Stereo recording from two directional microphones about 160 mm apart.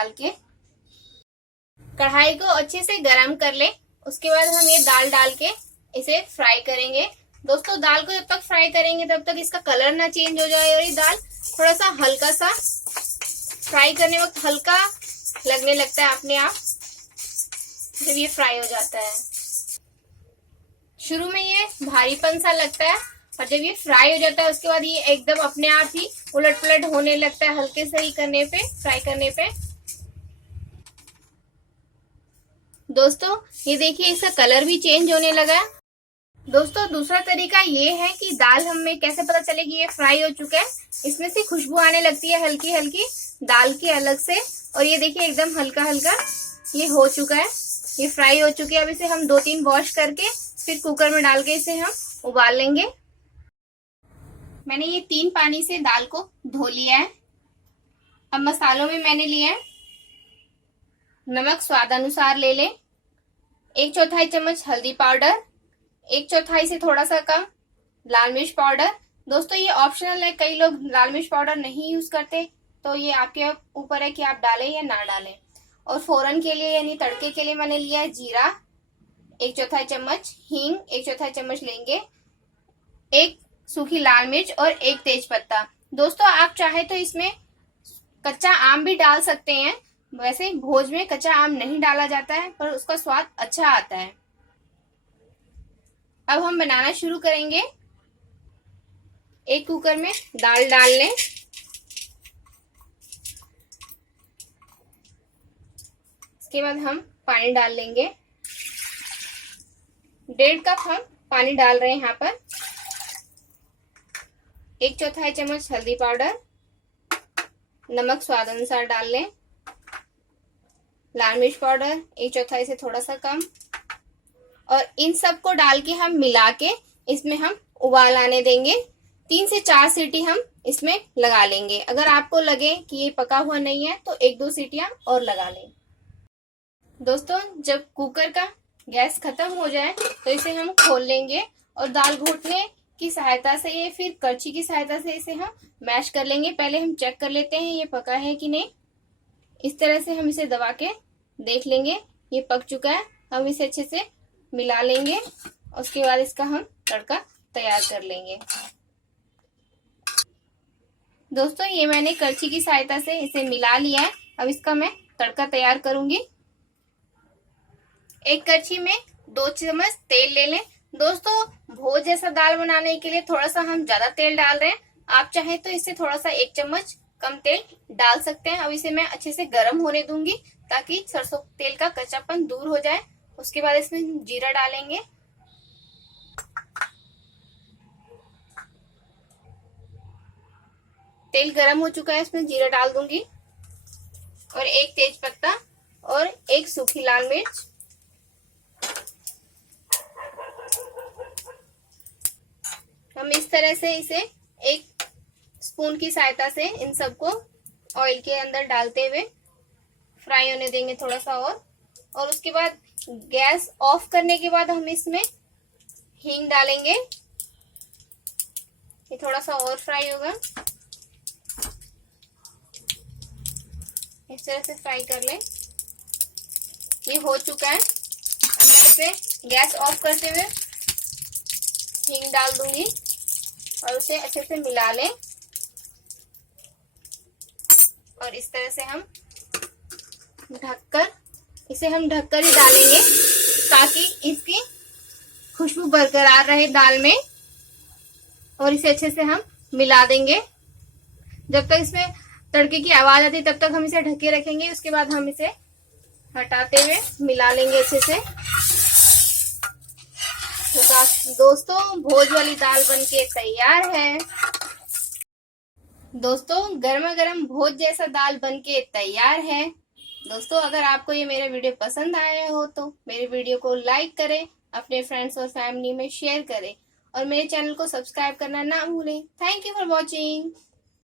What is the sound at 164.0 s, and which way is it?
Speech, 30° right (ahead or behind).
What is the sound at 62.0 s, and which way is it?
A woman's voice, 25° right (ahead or behind).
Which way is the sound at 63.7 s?
30° right (ahead or behind).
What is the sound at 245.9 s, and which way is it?
A woman's voice, 20° right (ahead or behind).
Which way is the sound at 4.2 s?
40° right (ahead or behind).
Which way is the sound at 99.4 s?
50° right (ahead or behind).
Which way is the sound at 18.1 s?
40° right (ahead or behind).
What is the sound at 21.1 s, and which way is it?
A woman's voice, 20° right (ahead or behind).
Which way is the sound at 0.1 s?
30° right (ahead or behind).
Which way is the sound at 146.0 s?
35° right (ahead or behind).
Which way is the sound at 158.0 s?
35° right (ahead or behind).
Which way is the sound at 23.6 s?
25° right (ahead or behind).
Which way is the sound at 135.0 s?
35° right (ahead or behind).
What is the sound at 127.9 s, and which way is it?
A child's voice, 40° right (ahead or behind).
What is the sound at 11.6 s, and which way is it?
A woman's voice, 45° right (ahead or behind).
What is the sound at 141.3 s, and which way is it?
A woman's voice, 35° right (ahead or behind).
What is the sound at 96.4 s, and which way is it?
Speech, 30° right (ahead or behind).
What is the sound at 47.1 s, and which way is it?
A woman's voice, 20° right (ahead or behind).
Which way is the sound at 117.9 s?
50° right (ahead or behind).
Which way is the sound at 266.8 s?
30° right (ahead or behind).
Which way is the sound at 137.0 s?
40° right (ahead or behind).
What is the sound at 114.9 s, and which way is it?
A woman's voice, 50° right (ahead or behind).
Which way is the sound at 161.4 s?
30° right (ahead or behind).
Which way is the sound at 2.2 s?
30° right (ahead or behind).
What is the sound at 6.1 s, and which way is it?
A woman's voice, 25° right (ahead or behind).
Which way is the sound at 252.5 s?
20° right (ahead or behind).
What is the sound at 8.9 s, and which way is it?
A woman's voice, 40° right (ahead or behind).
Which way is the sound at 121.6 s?
45° right (ahead or behind).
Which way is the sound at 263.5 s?
45° right (ahead or behind).